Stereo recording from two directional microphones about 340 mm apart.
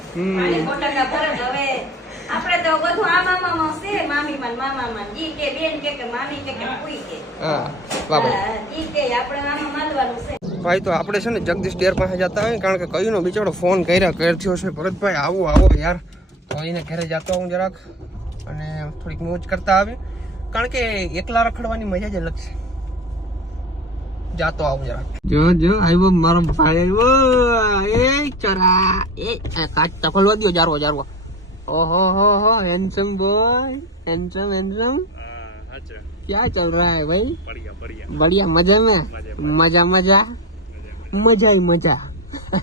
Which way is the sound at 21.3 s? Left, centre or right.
Centre.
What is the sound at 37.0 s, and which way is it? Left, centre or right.
Speech, centre.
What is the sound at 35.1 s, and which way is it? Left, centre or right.
Sheep, left.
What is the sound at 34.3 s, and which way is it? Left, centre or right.
Speech, centre.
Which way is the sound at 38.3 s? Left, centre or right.
Centre.